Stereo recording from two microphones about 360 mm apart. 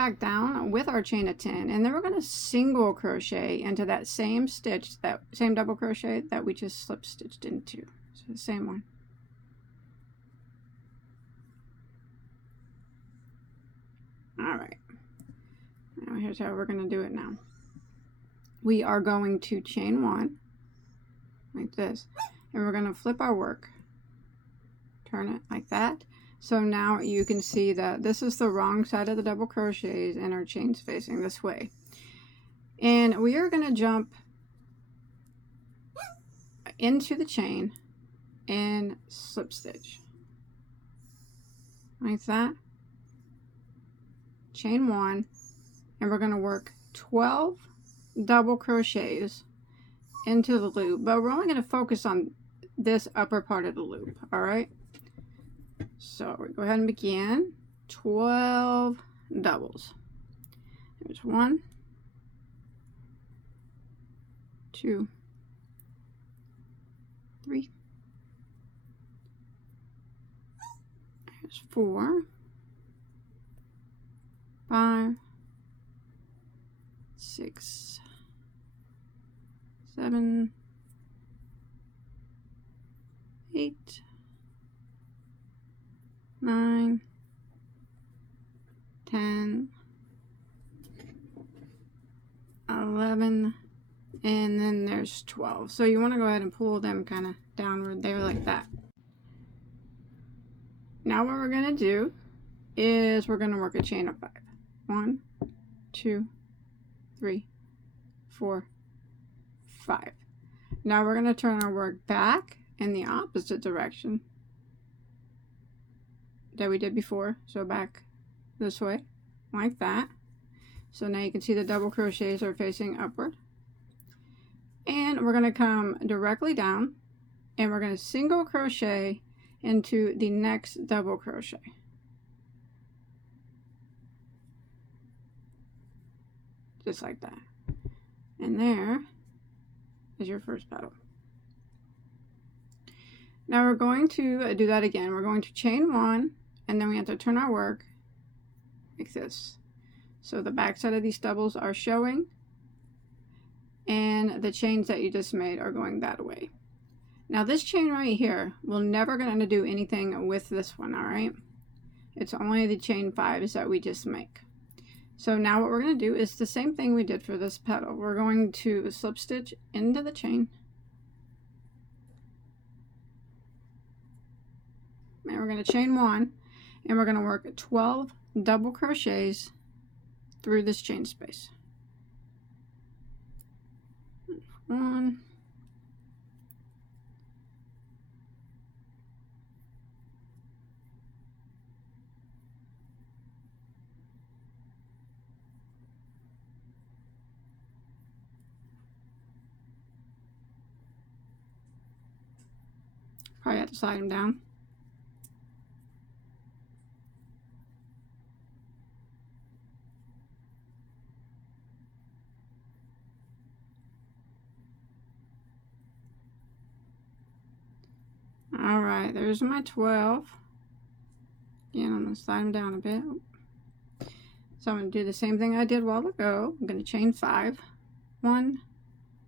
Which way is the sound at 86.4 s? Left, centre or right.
Right.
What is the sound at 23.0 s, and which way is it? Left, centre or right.
A woman's voice, centre.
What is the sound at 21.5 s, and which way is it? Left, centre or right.
Speech, centre.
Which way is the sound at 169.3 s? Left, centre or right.
Right.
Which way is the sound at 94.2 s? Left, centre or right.
Right.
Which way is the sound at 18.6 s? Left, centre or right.
Centre.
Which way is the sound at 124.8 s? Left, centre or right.
Centre.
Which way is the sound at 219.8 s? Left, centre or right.
Right.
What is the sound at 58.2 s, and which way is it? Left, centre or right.
Speech, centre.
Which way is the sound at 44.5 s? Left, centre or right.
Centre.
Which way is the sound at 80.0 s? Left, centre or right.
Right.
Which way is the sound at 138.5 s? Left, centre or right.
Centre.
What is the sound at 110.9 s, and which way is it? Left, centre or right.
Speech, centre.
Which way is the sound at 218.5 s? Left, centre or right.
Right.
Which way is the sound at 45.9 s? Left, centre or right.
Centre.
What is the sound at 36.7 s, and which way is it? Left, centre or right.
A woman's voice, centre.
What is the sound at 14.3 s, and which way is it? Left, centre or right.
Speech, centre.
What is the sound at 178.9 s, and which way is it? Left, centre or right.
Speech, right.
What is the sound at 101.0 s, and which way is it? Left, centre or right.
Speech, centre.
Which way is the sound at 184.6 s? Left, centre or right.
Right.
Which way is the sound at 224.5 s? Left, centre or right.
Centre.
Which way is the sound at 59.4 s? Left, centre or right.
Right.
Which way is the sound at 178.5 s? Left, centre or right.
Right.